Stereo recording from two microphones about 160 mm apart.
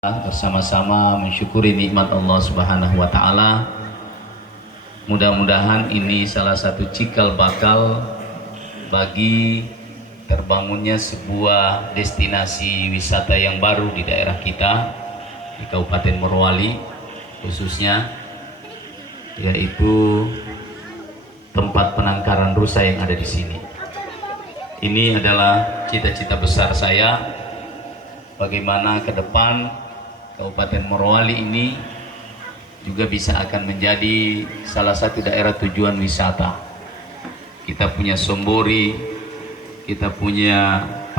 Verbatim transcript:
bersama-sama mensyukuri nikmat Allah Subhanahu wa Ta'ala. Mudah-mudahan ini salah satu cikal bakal bagi terbangunnya sebuah destinasi wisata yang baru di daerah kita, di Kabupaten Morowali khususnya, yaitu tempat penangkaran rusa yang ada di sini. Ini adalah cita-cita besar saya, bagaimana ke depan Kabupaten Morowali ini juga bisa akan menjadi salah satu daerah tujuan wisata. Kita punya Sombori, kita punya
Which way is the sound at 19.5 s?
20° left (ahead or behind).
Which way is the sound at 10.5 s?
70° left (ahead or behind).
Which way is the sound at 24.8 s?
10° left (ahead or behind).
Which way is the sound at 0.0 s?
55° left (ahead or behind).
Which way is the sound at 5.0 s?
60° left (ahead or behind).